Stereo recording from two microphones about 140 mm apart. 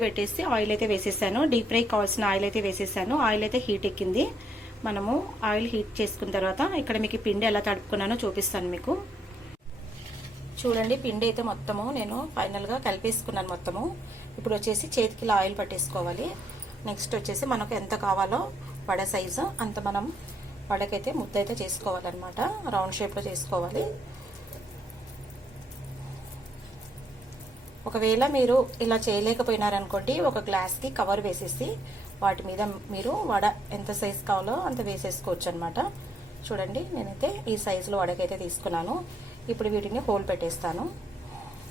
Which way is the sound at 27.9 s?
15° right (ahead or behind).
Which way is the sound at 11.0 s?
15° right (ahead or behind).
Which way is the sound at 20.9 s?
20° right (ahead or behind).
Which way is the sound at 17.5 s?
5° right (ahead or behind).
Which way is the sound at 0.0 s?
5° right (ahead or behind).